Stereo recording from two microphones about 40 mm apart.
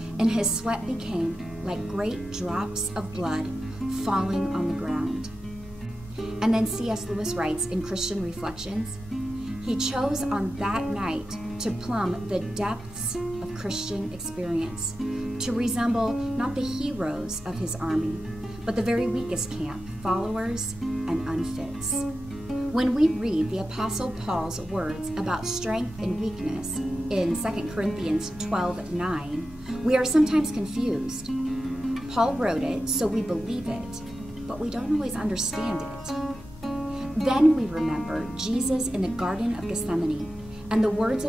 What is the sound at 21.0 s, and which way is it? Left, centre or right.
Music, centre.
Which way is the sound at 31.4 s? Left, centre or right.
Centre.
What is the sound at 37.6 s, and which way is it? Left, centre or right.
A woman's voice, centre.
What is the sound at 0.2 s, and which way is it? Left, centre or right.
Speech, centre.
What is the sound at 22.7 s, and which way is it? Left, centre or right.
A woman's voice, centre.